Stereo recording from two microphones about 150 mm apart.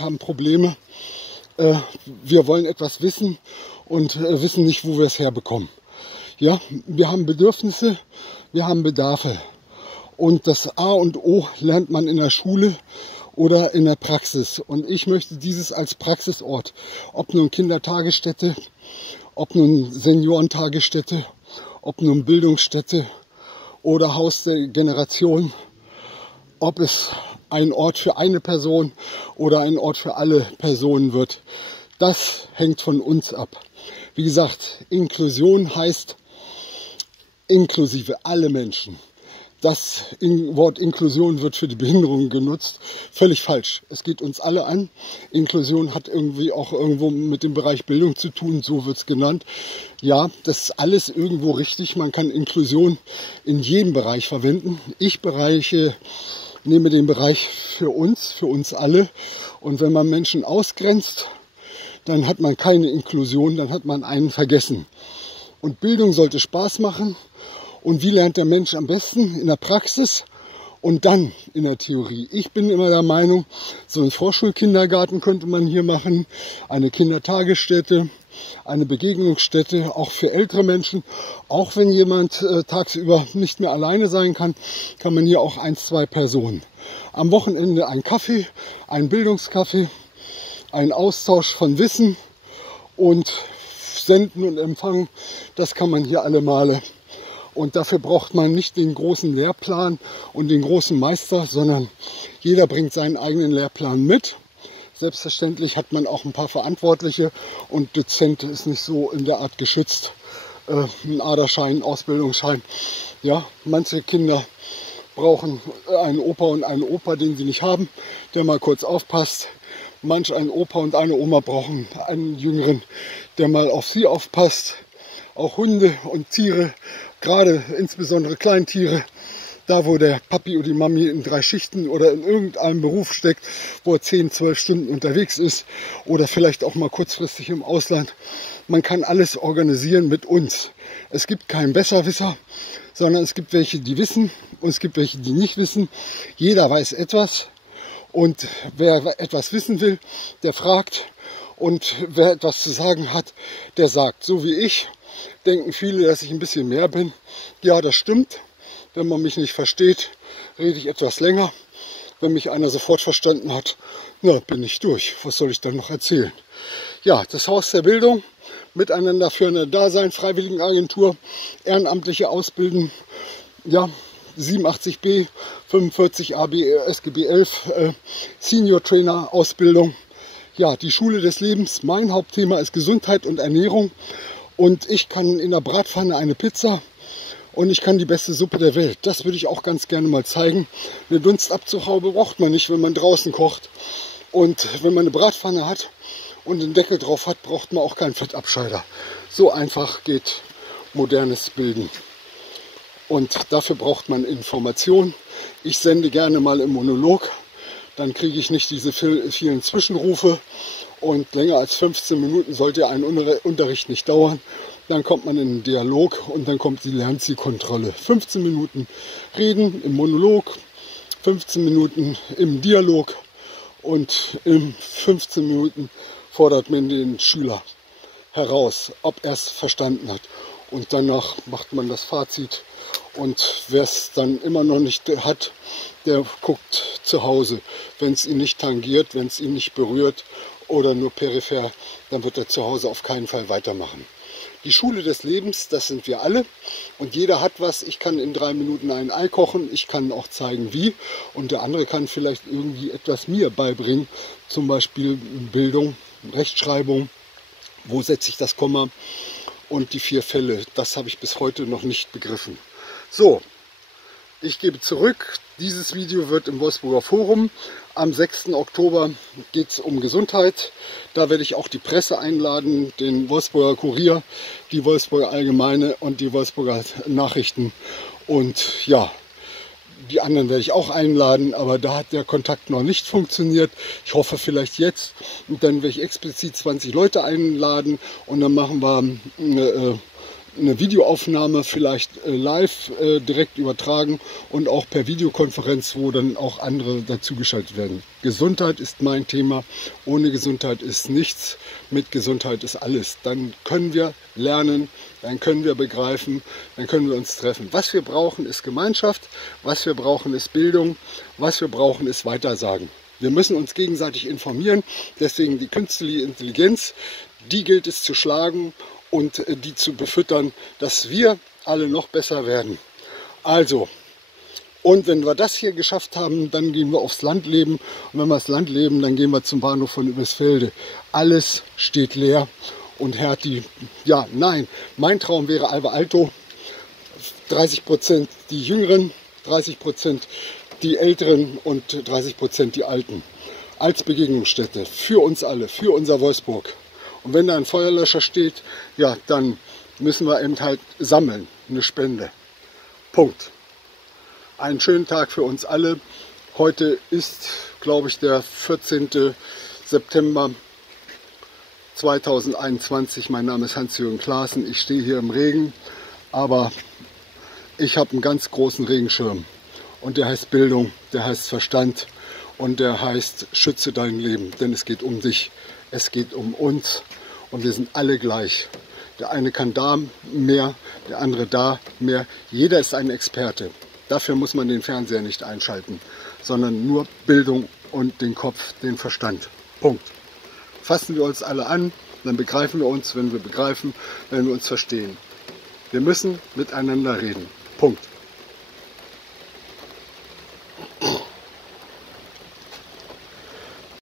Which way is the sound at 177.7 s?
55° left (ahead or behind).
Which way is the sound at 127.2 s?
50° left (ahead or behind).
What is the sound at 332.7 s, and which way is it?
Speech, 40° left (ahead or behind).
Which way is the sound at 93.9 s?
45° left (ahead or behind).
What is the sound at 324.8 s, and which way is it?
Speech, 50° left (ahead or behind).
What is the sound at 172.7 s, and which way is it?
Speech, 55° left (ahead or behind).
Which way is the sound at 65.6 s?
30° left (ahead or behind).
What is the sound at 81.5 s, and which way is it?
Speech, 40° left (ahead or behind).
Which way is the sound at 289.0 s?
60° left (ahead or behind).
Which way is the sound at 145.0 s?
40° left (ahead or behind).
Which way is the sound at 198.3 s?
30° left (ahead or behind).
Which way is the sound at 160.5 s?
35° left (ahead or behind).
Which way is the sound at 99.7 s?
25° left (ahead or behind).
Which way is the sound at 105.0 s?
25° left (ahead or behind).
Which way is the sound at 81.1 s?
50° left (ahead or behind).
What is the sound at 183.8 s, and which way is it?
Speech, 60° left (ahead or behind).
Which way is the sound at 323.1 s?
35° left (ahead or behind).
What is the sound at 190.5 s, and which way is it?
Speech, 65° left (ahead or behind).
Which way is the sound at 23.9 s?
40° left (ahead or behind).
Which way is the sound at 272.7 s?
45° left (ahead or behind).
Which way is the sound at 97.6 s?
25° left (ahead or behind).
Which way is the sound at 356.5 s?
30° left (ahead or behind).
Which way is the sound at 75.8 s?
55° left (ahead or behind).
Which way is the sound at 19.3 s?
45° left (ahead or behind).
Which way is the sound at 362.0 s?
30° left (ahead or behind).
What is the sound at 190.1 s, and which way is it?
Speech, 50° left (ahead or behind).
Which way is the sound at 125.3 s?
40° left (ahead or behind).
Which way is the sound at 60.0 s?
45° left (ahead or behind).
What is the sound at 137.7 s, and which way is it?
Speech, 55° left (ahead or behind).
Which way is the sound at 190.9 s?
40° left (ahead or behind).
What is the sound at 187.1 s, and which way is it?
Speech, 60° left (ahead or behind).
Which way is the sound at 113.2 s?
35° left (ahead or behind).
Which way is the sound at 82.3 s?
25° left (ahead or behind).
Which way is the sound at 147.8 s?
50° left (ahead or behind).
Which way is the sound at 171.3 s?
70° left (ahead or behind).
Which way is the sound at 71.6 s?
40° left (ahead or behind).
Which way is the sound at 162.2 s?
40° left (ahead or behind).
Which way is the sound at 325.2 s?
40° left (ahead or behind).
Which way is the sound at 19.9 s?
35° left (ahead or behind).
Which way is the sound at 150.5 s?
35° left (ahead or behind).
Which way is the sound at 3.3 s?
45° left (ahead or behind).